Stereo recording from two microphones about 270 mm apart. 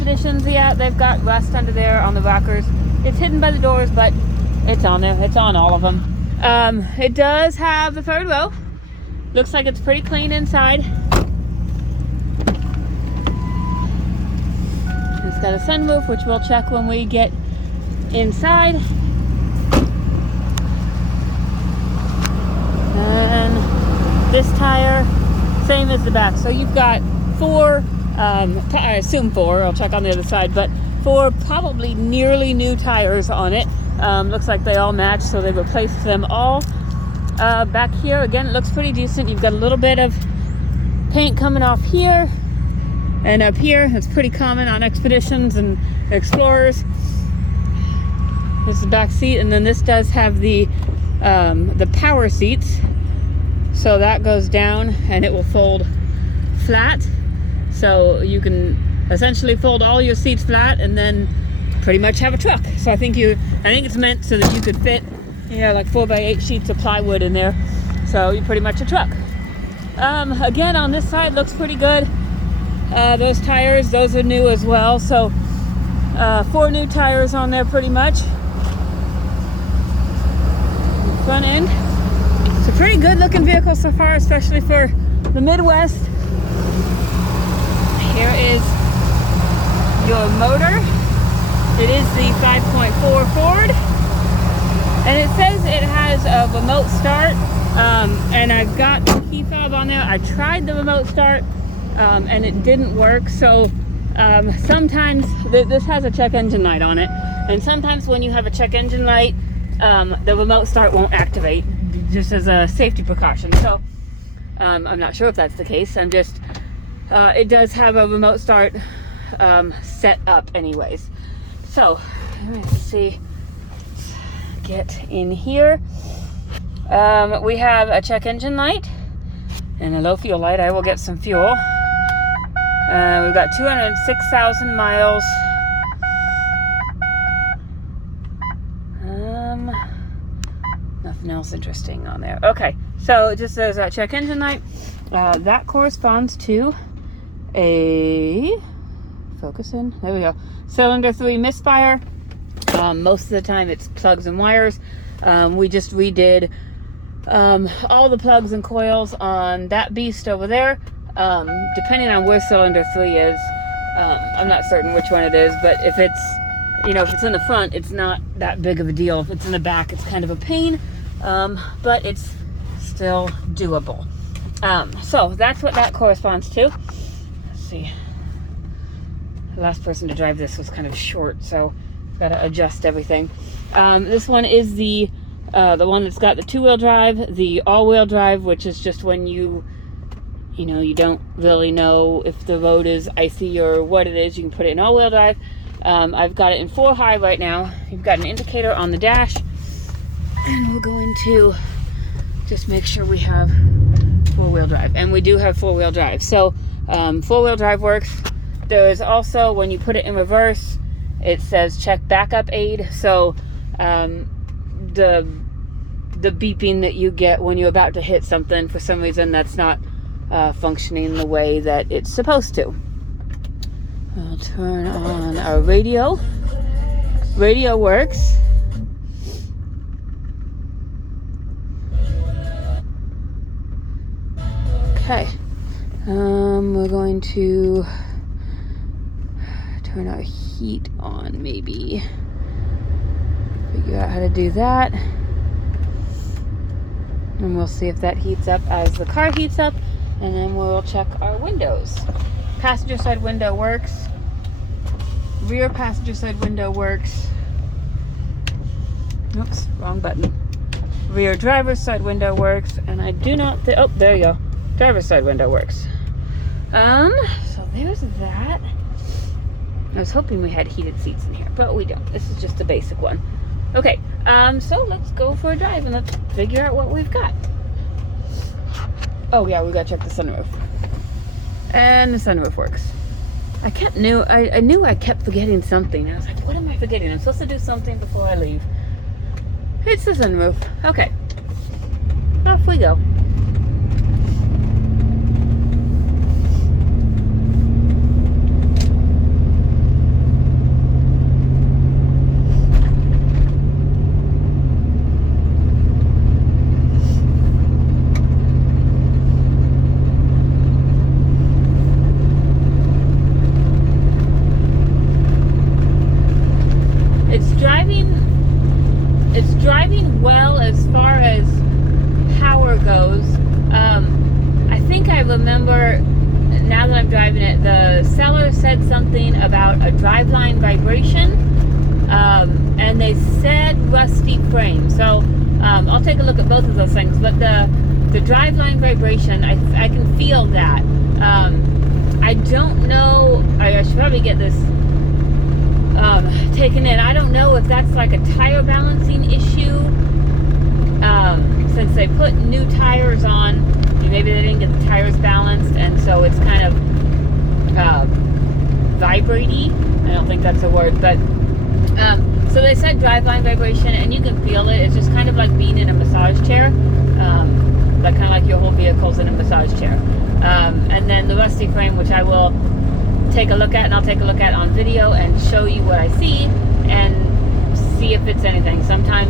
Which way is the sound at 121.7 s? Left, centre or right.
Right.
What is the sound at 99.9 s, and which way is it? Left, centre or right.
Speech, centre.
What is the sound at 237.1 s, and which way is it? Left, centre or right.
Speech, centre.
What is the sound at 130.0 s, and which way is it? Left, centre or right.
Speech, centre.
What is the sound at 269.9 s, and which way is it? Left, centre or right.
A woman's voice, right.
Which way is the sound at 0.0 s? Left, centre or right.
Centre.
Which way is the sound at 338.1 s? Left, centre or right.
Right.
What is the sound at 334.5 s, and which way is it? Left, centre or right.
Speech, right.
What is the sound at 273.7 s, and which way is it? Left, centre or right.
A woman's voice, right.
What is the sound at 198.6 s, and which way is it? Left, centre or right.
Speech, centre.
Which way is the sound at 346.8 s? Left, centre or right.
Right.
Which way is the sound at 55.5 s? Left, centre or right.
Left.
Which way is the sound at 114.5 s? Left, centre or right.
Right.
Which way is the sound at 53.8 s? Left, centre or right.
Centre.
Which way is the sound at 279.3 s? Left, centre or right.
Right.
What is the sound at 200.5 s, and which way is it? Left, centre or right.
Speech, left.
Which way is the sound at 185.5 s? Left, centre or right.
Right.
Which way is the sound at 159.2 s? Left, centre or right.
Centre.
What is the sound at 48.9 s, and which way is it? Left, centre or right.
Speech, centre.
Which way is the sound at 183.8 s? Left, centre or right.
Right.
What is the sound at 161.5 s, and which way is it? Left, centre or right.
Speech, right.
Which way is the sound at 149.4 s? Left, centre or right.
Right.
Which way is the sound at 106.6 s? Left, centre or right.
Right.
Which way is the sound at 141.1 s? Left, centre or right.
Centre.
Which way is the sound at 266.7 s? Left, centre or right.
Right.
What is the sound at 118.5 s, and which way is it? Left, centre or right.
Speech, right.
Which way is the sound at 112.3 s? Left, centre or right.
Right.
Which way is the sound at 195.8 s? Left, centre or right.
Right.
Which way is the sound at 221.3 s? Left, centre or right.
Centre.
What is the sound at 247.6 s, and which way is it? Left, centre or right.
Speech, centre.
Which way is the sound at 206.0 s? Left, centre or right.
Left.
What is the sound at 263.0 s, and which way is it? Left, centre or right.
A woman's voice, right.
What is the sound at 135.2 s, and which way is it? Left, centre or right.
Emergency vehicle, left.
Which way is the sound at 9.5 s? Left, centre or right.
Centre.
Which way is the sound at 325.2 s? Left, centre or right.
Right.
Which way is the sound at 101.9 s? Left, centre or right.
Right.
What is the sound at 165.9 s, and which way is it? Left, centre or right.
Speech, right.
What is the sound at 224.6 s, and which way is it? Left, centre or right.
Music, centre.